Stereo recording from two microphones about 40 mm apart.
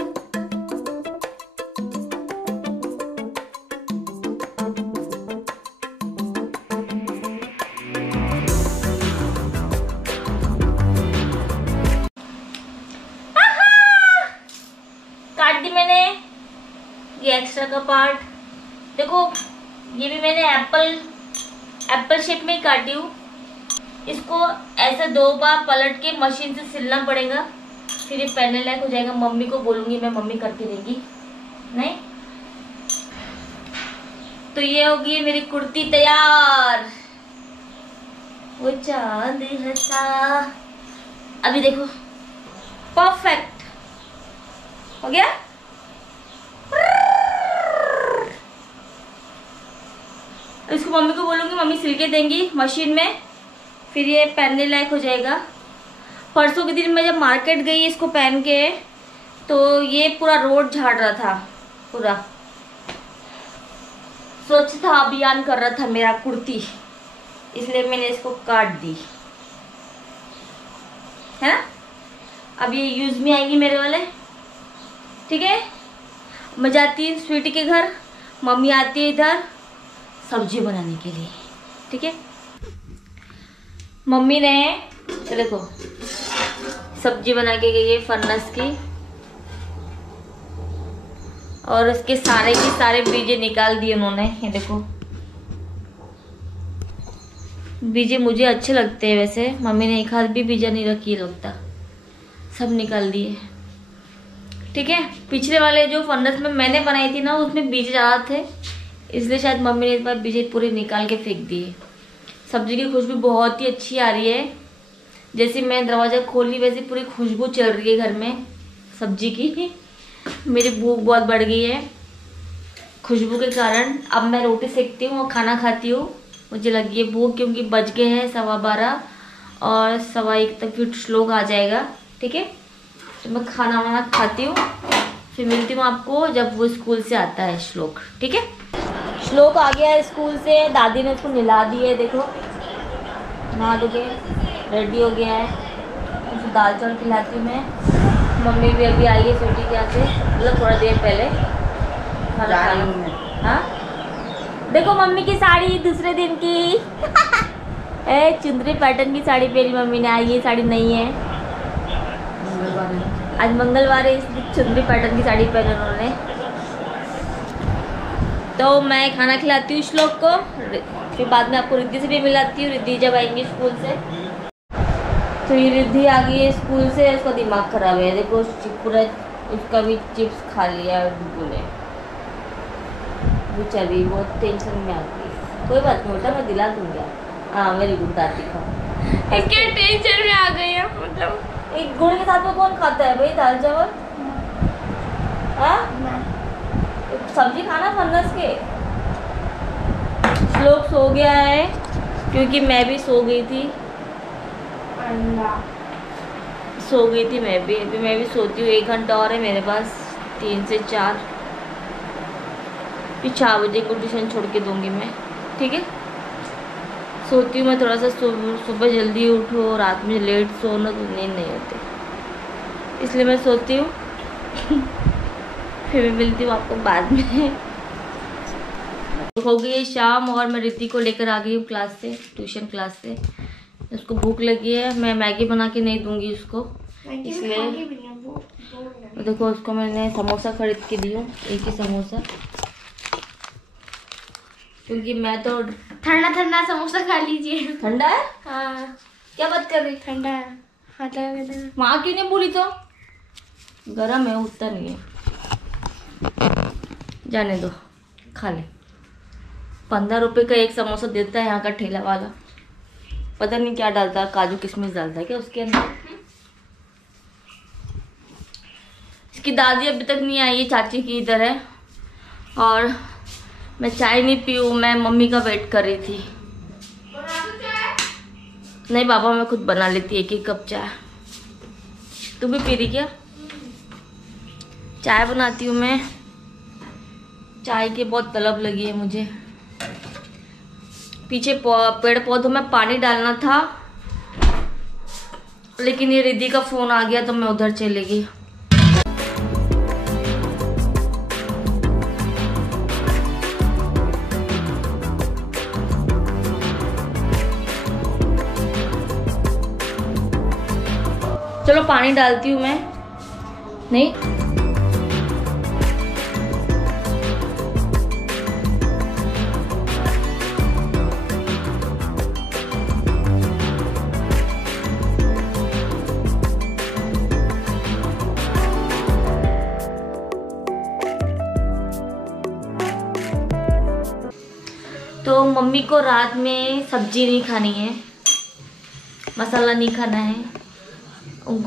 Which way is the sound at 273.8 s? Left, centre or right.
Centre.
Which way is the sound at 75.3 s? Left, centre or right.
Left.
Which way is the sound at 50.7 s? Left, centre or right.
Centre.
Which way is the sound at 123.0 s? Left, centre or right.
Centre.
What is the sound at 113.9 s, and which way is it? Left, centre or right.
Speech, centre.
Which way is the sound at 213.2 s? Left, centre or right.
Left.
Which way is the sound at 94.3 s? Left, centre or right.
Left.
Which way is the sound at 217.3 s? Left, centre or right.
Left.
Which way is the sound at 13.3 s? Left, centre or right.
Left.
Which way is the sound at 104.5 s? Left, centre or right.
Centre.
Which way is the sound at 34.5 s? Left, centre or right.
Left.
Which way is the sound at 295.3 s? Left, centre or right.
Centre.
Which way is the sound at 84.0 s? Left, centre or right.
Centre.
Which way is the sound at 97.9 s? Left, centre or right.
Centre.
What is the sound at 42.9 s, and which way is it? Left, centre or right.
A woman's voice, centre.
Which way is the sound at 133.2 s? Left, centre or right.
Centre.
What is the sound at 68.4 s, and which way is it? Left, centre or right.
A woman's voice, left.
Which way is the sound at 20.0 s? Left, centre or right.
Left.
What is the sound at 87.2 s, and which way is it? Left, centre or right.
A woman's voice, left.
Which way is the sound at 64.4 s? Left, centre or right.
Left.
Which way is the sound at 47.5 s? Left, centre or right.
Left.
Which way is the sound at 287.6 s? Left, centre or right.
Centre.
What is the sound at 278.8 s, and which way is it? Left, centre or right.
A woman's voice, centre.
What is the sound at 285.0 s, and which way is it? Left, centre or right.
A woman's voice, centre.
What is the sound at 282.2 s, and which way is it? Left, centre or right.
A woman's voice, centre.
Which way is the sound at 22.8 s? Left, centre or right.
Left.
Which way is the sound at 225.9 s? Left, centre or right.
Left.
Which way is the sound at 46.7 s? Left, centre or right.
Centre.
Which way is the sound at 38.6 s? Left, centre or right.
Left.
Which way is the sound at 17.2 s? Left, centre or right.
Left.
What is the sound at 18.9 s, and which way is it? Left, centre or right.
Clink, left.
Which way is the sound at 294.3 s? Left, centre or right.
Centre.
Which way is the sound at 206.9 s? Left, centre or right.
Centre.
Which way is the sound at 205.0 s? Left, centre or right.
Centre.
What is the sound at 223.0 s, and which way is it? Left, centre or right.
Speech, left.